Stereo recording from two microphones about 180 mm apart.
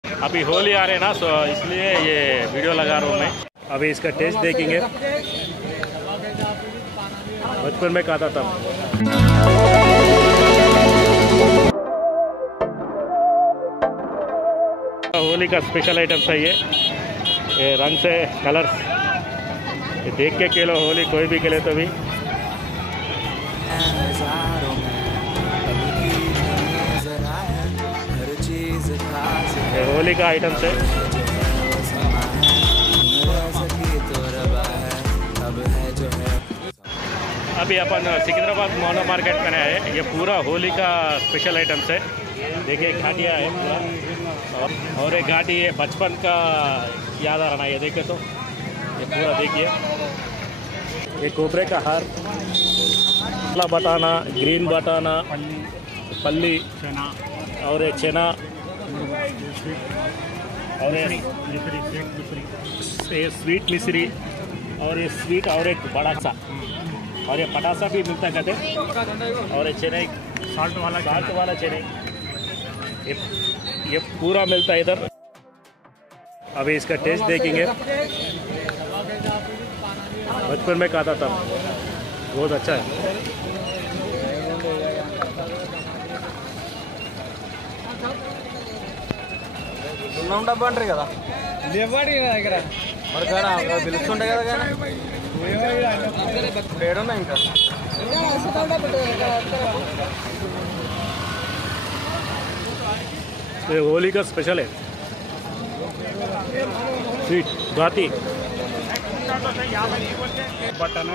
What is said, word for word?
अभी होली आ रहे ना, सो इसलिए ये वीडियो लगा रहा हूँ मैं। अभी इसका टेस्ट देखेंगे। बचपन में खाता था। होली का स्पेशल आइटम है ये ये रंग से कलर्स, ये देख के खेलो होली, कोई भी खेले तो भी। ये होली का आइटम से अभी अपन सिकंदराबाद मोनो मार्केट में आए। ये पूरा होली का स्पेशल आइटम है। देखिए घाटियाँ है पूरा, और और एक घाटी है बचपन का याद आ रहा है। ये देखे तो ये पूरा देखिए, ये कोबरे का हार, काला बटाना, ग्रीन बटाना, पल्ली चना, और ये चना, और ये स्वीट मिश्री, और ये स्वीट, और एक बड़ा सा, और ये पटासा भी मिलता कहते, और ये चने साल्ट वाला साल्ट वाला चने, ये ये पूरा मिलता है इधर। अभी इसका टेस्ट देखेंगे। बचपन में खाता था, बहुत अच्छा है। డబ్బా అంటారు కదా, లేవాడి దగ్గర మరి కాడ పిలుస్తుంటాయి కదా, కానీ ఏడున్నా ఇంకా होली का स्पेशल है स्वीट घाटी बटन।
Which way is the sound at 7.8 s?
5° right (ahead or behind).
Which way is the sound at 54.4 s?
30° left (ahead or behind).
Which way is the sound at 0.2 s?
5° left (ahead or behind).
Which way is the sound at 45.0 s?
35° left (ahead or behind).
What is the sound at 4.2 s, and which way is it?
Speech, 60° left (ahead or behind).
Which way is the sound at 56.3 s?
30° left (ahead or behind).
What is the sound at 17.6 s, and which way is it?
Speech, 10° right (ahead or behind).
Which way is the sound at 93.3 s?
Centre (ahead or behind).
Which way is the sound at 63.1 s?
50° left (ahead or behind).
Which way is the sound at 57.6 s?
30° left (ahead or behind).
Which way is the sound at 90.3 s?
15° right (ahead or behind).